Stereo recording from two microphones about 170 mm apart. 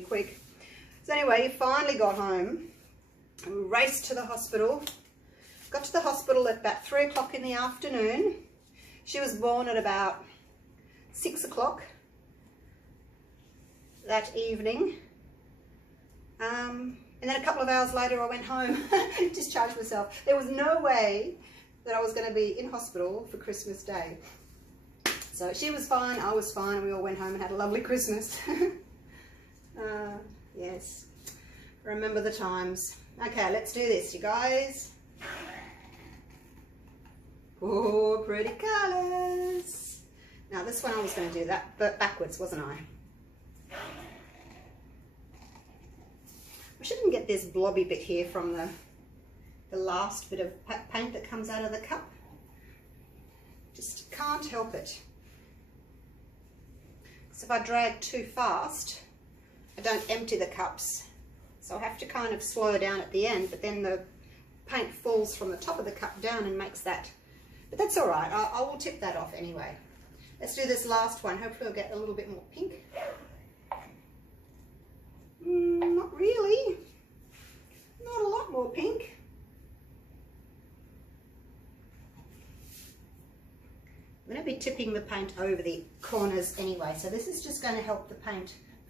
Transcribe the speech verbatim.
quick. So anyway, he finally got home and we raced to the hospital. Got to the hospital at about three o'clock in the afternoon. She was born at about six o'clock that evening. Um, and then a couple of hours later I went home, discharged myself. There was no way that I was going to be in hospital for Christmas Day. So she was fine, I was fine, and we all went home and had a lovely Christmas. uh, yes, remember the times. Okay, let's do this, you guys. Oh, pretty colours. Now this one I was going to do that, but backwards, wasn't I? I shouldn't get this blobby bit here from the, the last bit of paint that comes out of the cup. Just can't help it. Because if I drag too fast, I don't empty the cups. So I have to kind of slow down at the end, but then the paint falls from the top of the cup down and makes that. But that's all right, I, I will tip that off anyway. Let's do this last one. Hopefully I'll get a little bit more pink. Mm, not really. Not a lot more pink. I'm going to be tipping the paint over the corners anyway, so this is just going to help the paint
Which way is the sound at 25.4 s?
25° right (ahead or behind).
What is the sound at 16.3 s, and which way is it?
A woman's voice, 10° right (ahead or behind).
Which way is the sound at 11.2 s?
10° right (ahead or behind).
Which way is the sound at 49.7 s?
5° left (ahead or behind).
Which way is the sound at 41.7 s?
15° right (ahead or behind).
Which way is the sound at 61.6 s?
Centre (ahead or behind).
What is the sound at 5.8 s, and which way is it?
A woman's voice, 5° right (ahead or behind).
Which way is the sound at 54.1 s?
10° right (ahead or behind).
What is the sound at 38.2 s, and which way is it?
Speech, 20° right (ahead or behind).